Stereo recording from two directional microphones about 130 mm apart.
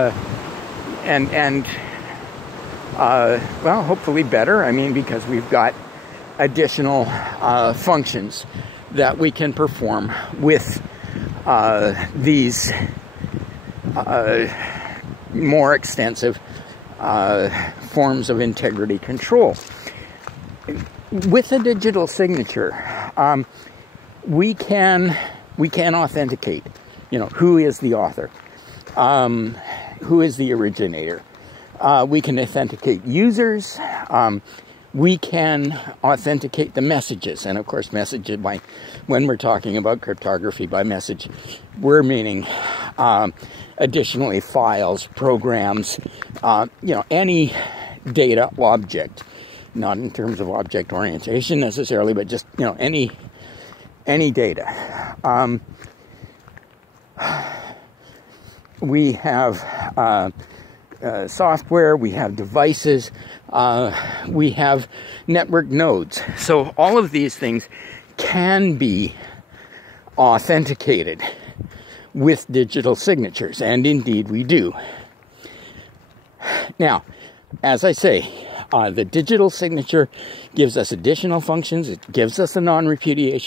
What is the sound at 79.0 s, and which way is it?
Speech, 30° right (ahead or behind).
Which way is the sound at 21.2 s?
30° right (ahead or behind).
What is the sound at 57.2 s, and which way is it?
Gasp, 30° right (ahead or behind).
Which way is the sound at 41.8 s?
30° right (ahead or behind).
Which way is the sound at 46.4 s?
30° right (ahead or behind).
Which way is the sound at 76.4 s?
30° right (ahead or behind).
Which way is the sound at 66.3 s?
Centre (ahead or behind).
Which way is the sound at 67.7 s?
20° right (ahead or behind).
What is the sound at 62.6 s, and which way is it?
Speech, 35° right (ahead or behind).